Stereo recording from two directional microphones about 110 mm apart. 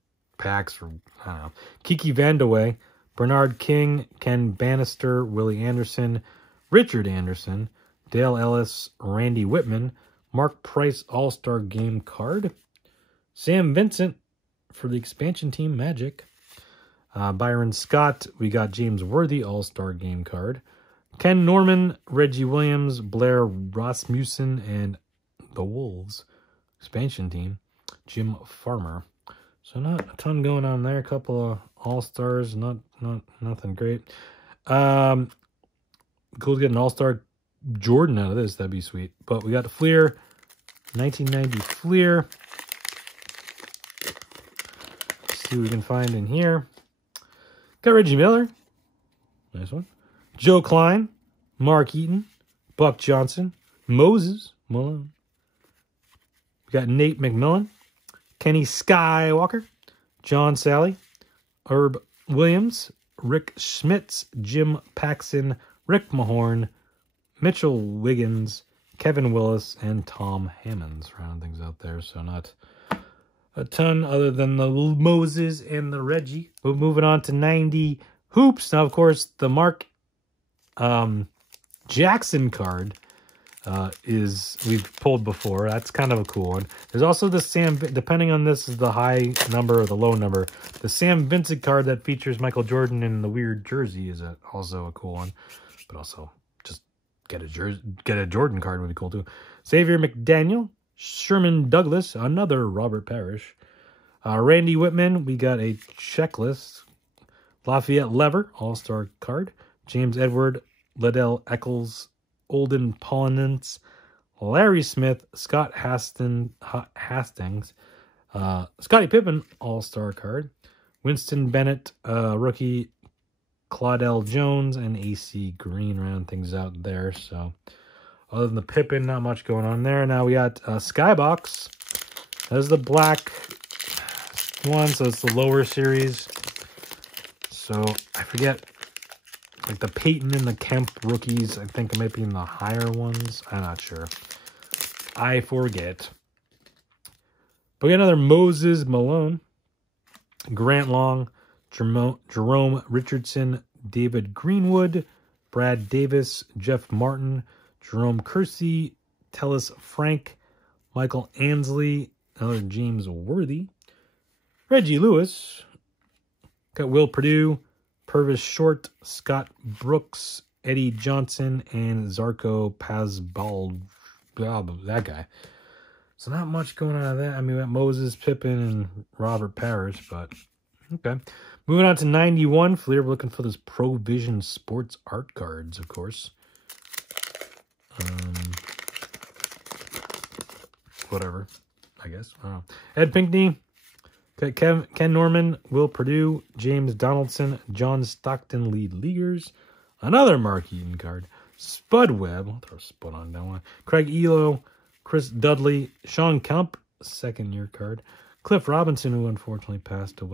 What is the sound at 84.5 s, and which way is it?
Speech, 10° right (ahead or behind).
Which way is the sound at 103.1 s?
70° right (ahead or behind).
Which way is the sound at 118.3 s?
55° right (ahead or behind).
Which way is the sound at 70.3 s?
35° right (ahead or behind).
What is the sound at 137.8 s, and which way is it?
Speech, 5° right (ahead or behind).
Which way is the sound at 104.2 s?
35° right (ahead or behind).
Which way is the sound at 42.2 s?
10° right (ahead or behind).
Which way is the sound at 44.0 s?
20° right (ahead or behind).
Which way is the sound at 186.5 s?
10° right (ahead or behind).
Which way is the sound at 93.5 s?
15° right (ahead or behind).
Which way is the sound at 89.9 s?
30° right (ahead or behind).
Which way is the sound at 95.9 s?
40° right (ahead or behind).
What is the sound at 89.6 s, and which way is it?
Speech, 15° right (ahead or behind).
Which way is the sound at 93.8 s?
30° right (ahead or behind).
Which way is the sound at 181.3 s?
40° right (ahead or behind).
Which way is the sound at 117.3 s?
45° right (ahead or behind).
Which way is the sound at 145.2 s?
30° right (ahead or behind).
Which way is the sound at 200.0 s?
30° right (ahead or behind).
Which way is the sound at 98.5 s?
35° right (ahead or behind).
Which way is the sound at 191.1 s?
35° right (ahead or behind).